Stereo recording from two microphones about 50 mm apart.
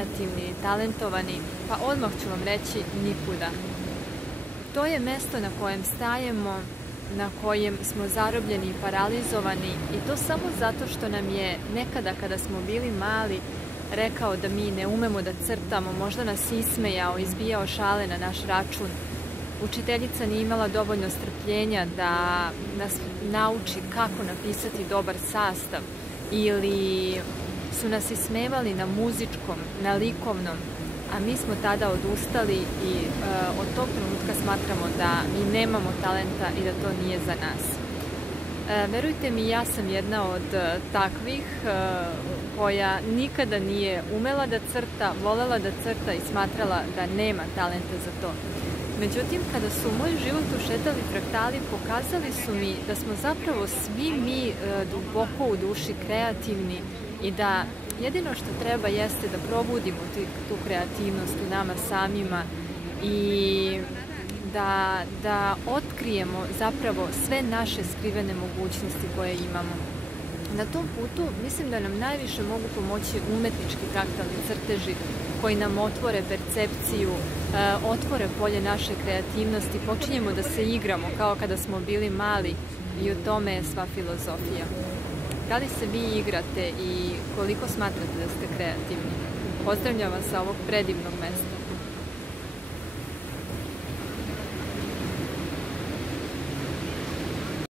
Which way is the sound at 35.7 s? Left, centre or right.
Centre.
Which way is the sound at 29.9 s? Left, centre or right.
Centre.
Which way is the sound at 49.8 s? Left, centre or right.
Left.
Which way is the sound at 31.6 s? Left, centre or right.
Centre.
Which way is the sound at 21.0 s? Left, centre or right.
Centre.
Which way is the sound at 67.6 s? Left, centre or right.
Centre.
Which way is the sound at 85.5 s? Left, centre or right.
Centre.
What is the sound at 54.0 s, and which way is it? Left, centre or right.
Speech, centre.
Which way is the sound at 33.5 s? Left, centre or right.
Left.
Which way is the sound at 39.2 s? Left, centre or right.
Centre.